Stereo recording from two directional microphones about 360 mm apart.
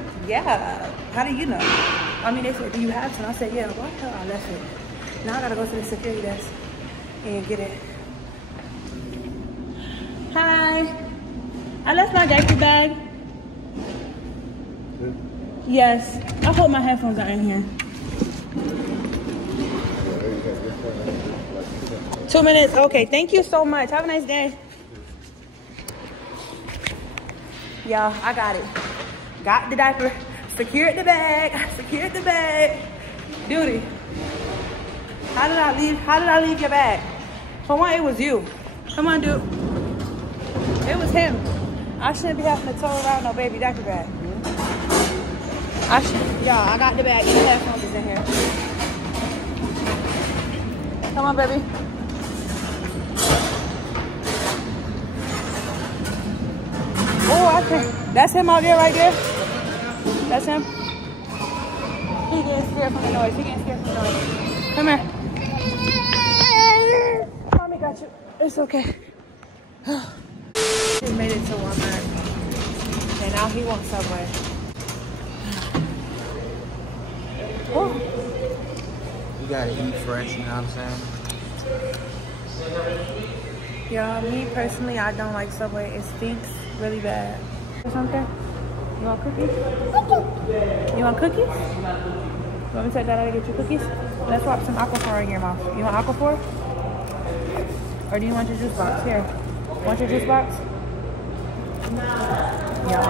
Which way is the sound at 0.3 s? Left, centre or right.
Centre.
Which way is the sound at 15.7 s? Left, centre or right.
Centre.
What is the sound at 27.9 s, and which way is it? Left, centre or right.
A woman's voice, centre.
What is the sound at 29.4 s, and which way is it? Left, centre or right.
A woman's voice, centre.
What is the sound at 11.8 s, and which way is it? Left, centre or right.
A woman's voice, centre.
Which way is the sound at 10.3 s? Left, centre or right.
Centre.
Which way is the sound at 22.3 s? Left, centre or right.
Centre.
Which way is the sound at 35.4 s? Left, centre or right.
Centre.